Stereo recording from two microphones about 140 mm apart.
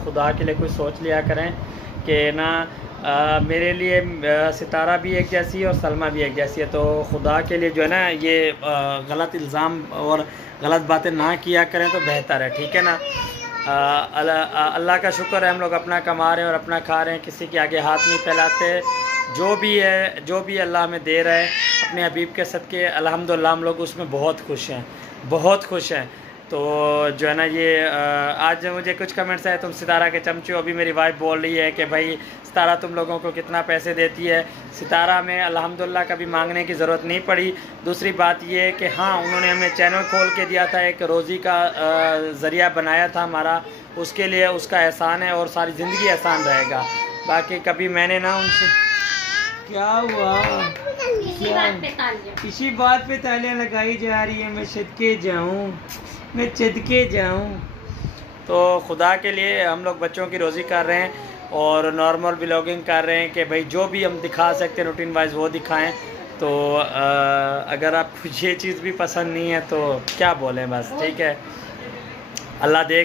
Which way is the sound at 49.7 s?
40° left (ahead or behind).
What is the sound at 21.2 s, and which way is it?
Speech, 5° left (ahead or behind).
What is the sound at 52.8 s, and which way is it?
A woman's voice, 30° left (ahead or behind).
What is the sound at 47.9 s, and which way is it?
Speech, 5° right (ahead or behind).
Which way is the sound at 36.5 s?
15° right (ahead or behind).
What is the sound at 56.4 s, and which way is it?
Speech, 20° left (ahead or behind).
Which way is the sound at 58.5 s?
10° right (ahead or behind).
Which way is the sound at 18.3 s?
10° right (ahead or behind).